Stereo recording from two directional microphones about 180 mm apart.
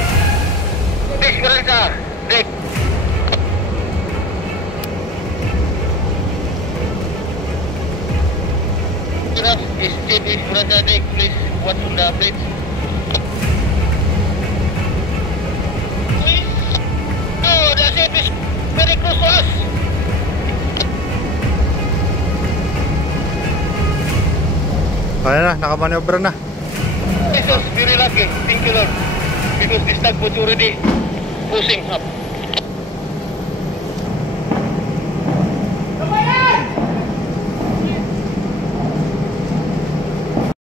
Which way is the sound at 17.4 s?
15° left (ahead or behind).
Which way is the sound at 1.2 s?
15° left (ahead or behind).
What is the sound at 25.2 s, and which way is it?
Speech, 5° right (ahead or behind).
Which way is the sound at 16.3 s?
15° left (ahead or behind).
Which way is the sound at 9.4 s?
20° left (ahead or behind).